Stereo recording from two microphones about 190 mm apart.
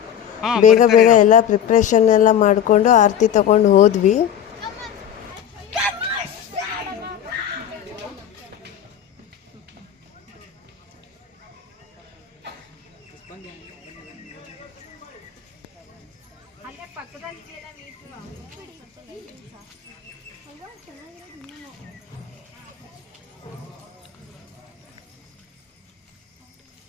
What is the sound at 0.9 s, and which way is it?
A man's voice, 45° left (ahead or behind).